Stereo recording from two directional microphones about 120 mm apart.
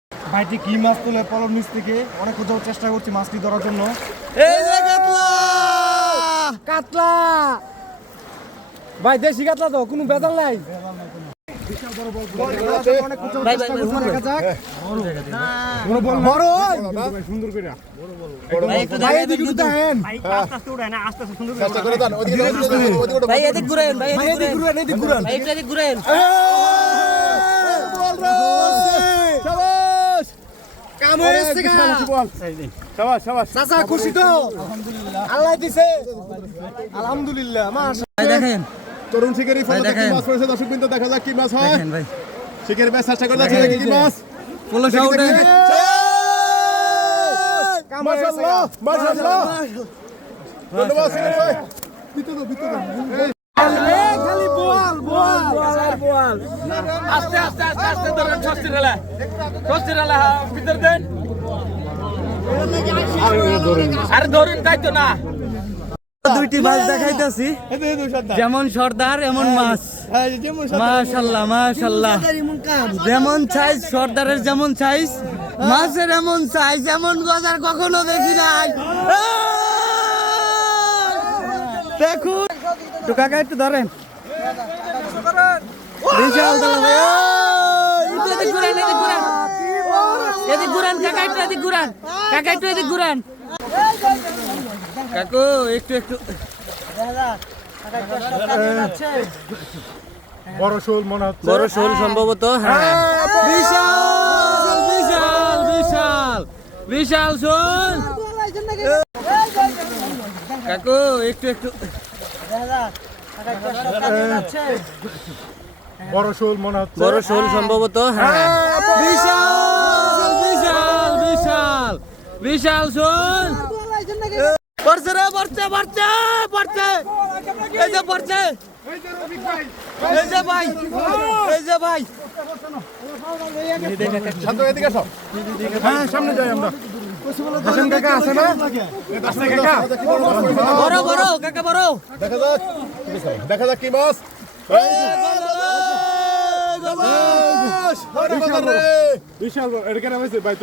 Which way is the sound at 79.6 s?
30° left (ahead or behind).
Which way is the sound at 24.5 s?
30° left (ahead or behind).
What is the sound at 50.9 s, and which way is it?
A man's voice, 15° right (ahead or behind).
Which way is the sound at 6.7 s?
40° right (ahead or behind).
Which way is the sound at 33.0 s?
15° right (ahead or behind).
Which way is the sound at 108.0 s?
30° right (ahead or behind).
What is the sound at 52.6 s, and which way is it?
A man's voice, 15° right (ahead or behind).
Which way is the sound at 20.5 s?
10° right (ahead or behind).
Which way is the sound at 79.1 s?
Centre (ahead or behind).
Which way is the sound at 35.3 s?
20° left (ahead or behind).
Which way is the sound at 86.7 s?
20° right (ahead or behind).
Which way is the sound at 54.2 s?
30° left (ahead or behind).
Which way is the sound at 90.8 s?
10° right (ahead or behind).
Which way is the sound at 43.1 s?
20° right (ahead or behind).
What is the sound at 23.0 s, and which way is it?
Speech, 30° right (ahead or behind).